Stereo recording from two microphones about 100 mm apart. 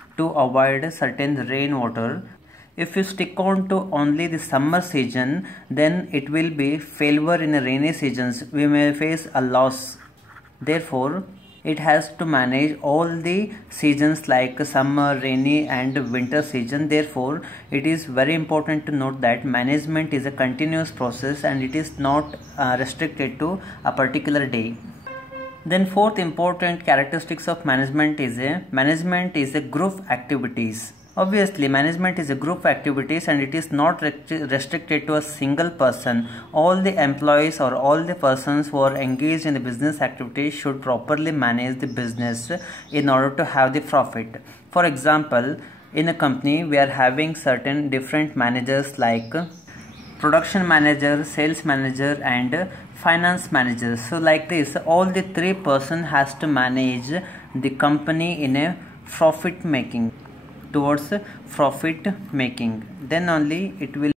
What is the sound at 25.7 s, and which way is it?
Speech, 20° left (ahead or behind).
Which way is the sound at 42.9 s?
25° left (ahead or behind).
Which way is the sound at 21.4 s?
20° left (ahead or behind).